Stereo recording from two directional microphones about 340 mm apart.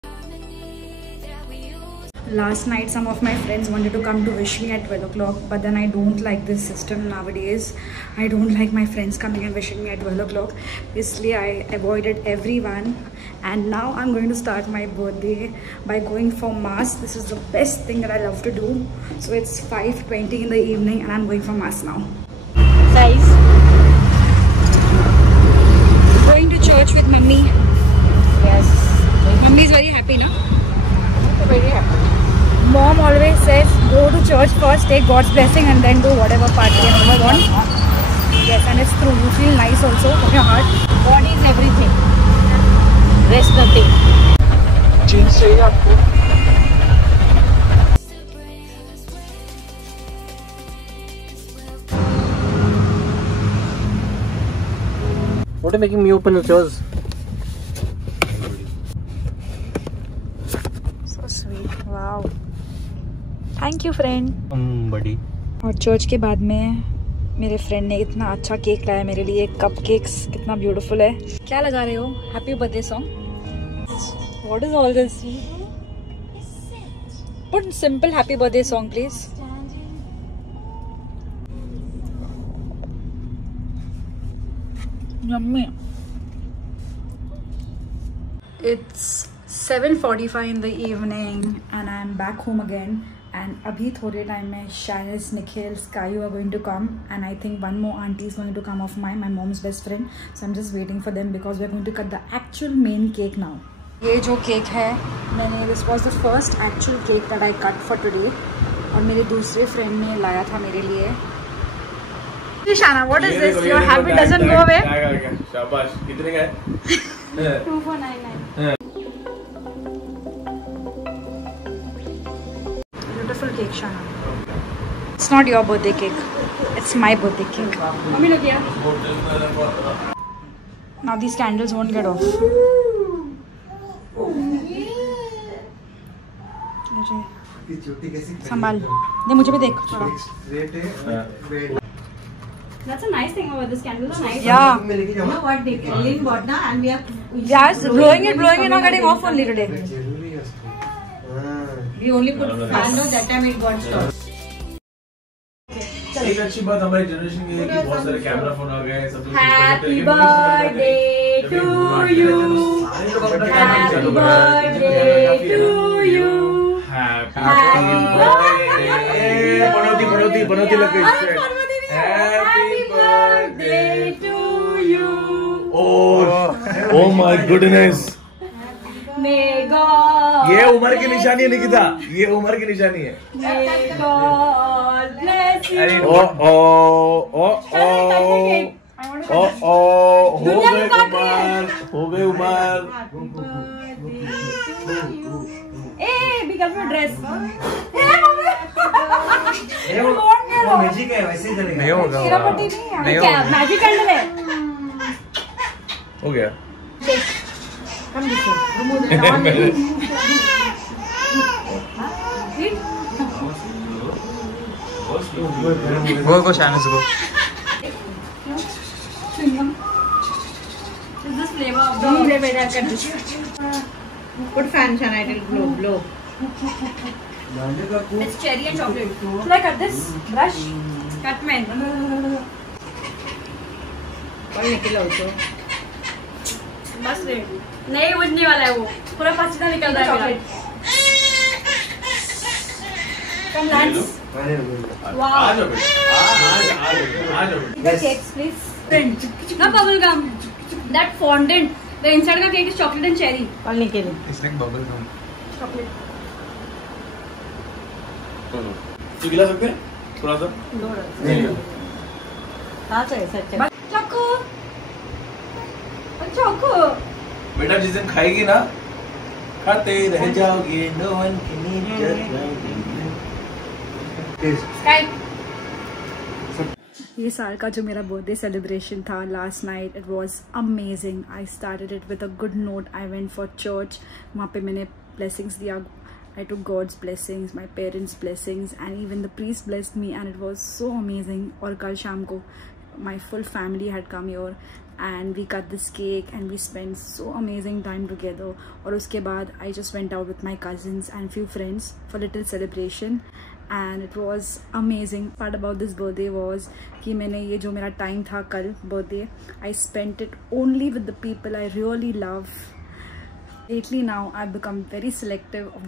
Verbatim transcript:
Last night some of my friends wanted to come to wish me at twelve o'clock, but then I don't like this system nowadays. I don't like my friends coming and wishing me at twelve o'clock. Isliye I avoided everyone, and now I'm going to start my birthday by going for mass. This is the best thing that I love to do. So it's five twenty in the evening and I'm going for mass now. Guys, going to church with mummy. Yes, mummy is very happy, no? Very happy. Mom always says go to church first, take God's blessing, and then do whatever party and whatever want. Yes, and it's true. You feel nice also from your heart. God is everything. Rest nothing. Jeans चाहिए आपको? What are you making me open the doors? So sweet. Wow. Thank you, friend. Um, buddy. और church के बाद में मेरे friend ने इतना अच्छा केक लाया मेरे लिए. कप केक्स कितना ब्यूटीफुल है. क्या लगा रहे हो? Happy birthday song. What is all this? Put simple happy birthday song, please. Yummy. It's seven forty-five in the evening and I'm back home again. And abhi thode time mein Shanice, Nikhil, Skayu are going to come, and I think one more auntie is going to come of mine, my mom's best friend. So I'm just waiting for them because we're going to cut the actual main cake now. ये जो cake है मैंने this was the first actual cake that I cut for today. और मेरे दूसरे friend ने लाया था मेरे लिए. Shana, what is this? Your habit doesn't go away. शाबाश. कितने का है? two four nine nine. Beautiful cake, Shana. It's not your birthday cake. It's my birthday cake. Mommy, look here. Now these candles won't get off. संभाल. दे मुझे भी देख थोड़ा. That's a nice thing about this candle. Nice. Yeah. You know what? They clean what now, and we are. Yes, blowing it, blowing it, not getting off only today. We only put. I know that time it got stopped. एक अच्छी बात हमारी generation की है कि बहुत सारे camera phone Happy birthday to you. Happy birthday to you. Happy birthday. Panoti panoti panoti lagi. Happy birthday to you. Oh, oh my goodness. May God. ये उम्र की निशानी है निकिता, ये उम्र की निशानी है. May God bless you. Oh oh oh oh oh oh हो गए उमर, हो गए उमर. ए भी कल ड्रेस. ए वो मैजिक है वैसे ही चलेगा. नहीं होगा. नहीं होगा. मैजिक कैंडल है. हो गया. Come this way. Remove the on. Go go Shannon go. Chewing Is this flavor of the flavor I can do? Put fan Shannon, it will blow blow. It's cherry and chocolate. Should I cut this? Brush? Cut man. Call Nikhil also. बस रे नहीं बुझने वाला है वो पूरा पसीना निकल रहा है कम लांस वाओ आ जाओ आ आ जाओ the cakes please print ना bubble gum that fondant the inside का cake is chocolate and cherry कल निकले it's like bubble gum chocolate तो गिला सकते हैं थोड़ा सा नहीं हाँ तो ऐसा अच्छा चक्कू चोको बेटा जिस दिन खाएगी ना खाते रह जाओगे नो वन कैन ये साल का जो मेरा बर्थडे सेलिब्रेशन था last night it was amazing. I started it with a good note. I went for church. वहाँ पे मैंने ब्लेसिंग्स दिया. I took God's blessings, my parents' blessings, and even the priest blessed me, and it was so amazing. और कल शाम को my full family had come here and we cut this cake and we spent so amazing time together. और उसके बाद I just went out with my cousins and few friends for little celebration and it was amazing. Part about this birthday was कि मैंने ये जो मेरा time था कल birthday I spent it only with the people I really love. Lately now I've become very selective of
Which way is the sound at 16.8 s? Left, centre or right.
Centre.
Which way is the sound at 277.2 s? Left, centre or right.
Centre.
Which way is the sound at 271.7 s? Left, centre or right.
Centre.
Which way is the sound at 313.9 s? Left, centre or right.
Centre.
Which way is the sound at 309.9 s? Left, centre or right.
Centre.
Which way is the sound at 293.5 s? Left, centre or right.
Centre.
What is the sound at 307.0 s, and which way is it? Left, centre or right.
Speech, centre.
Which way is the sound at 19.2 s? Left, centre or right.
Centre.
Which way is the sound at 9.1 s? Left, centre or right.
Centre.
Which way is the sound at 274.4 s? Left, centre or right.
Centre.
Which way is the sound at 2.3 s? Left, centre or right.
Centre.